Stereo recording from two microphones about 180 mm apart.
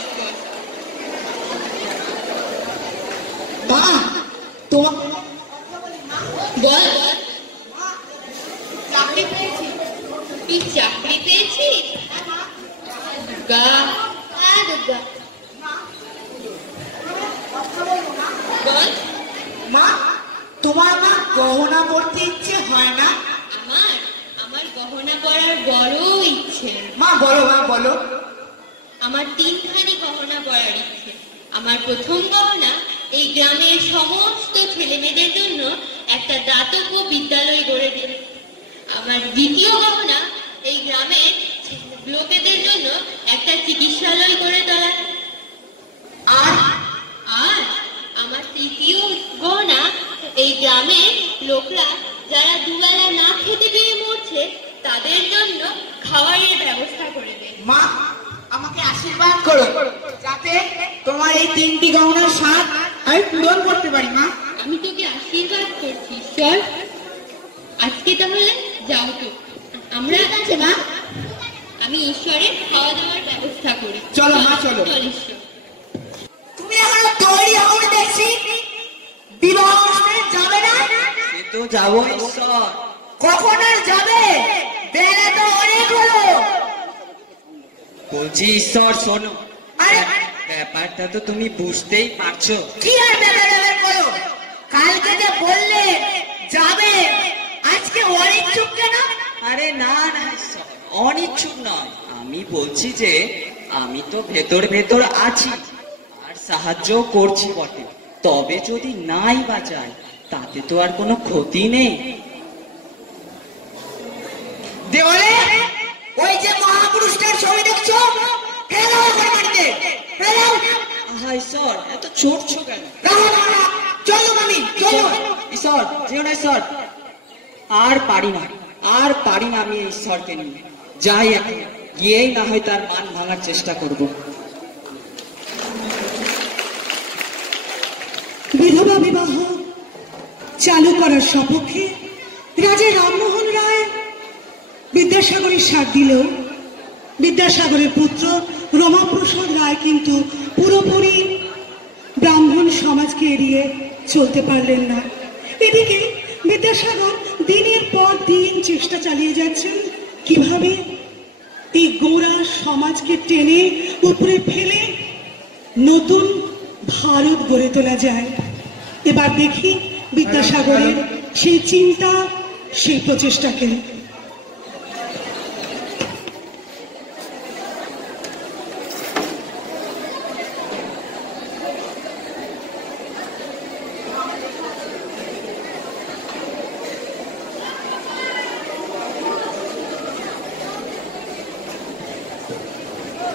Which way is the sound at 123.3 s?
55° right (ahead or behind).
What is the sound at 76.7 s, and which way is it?
Music, 45° right (ahead or behind).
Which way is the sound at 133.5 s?
65° right (ahead or behind).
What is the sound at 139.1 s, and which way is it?
A man's voice, 50° right (ahead or behind).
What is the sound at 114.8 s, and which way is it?
A man's voice, 50° right (ahead or behind).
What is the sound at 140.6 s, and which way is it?
A man's voice, 60° right (ahead or behind).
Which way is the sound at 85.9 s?
50° right (ahead or behind).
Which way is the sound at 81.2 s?
50° right (ahead or behind).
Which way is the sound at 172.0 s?
70° right (ahead or behind).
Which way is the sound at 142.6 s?
60° right (ahead or behind).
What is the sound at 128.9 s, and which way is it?
A man's voice, 50° right (ahead or behind).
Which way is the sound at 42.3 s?
65° right (ahead or behind).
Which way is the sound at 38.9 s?
65° right (ahead or behind).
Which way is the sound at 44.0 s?
65° right (ahead or behind).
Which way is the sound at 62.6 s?
70° right (ahead or behind).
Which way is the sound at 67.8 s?
15° right (ahead or behind).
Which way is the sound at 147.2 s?
75° right (ahead or behind).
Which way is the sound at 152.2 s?
65° right (ahead or behind).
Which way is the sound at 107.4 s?
45° right (ahead or behind).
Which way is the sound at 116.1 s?
60° right (ahead or behind).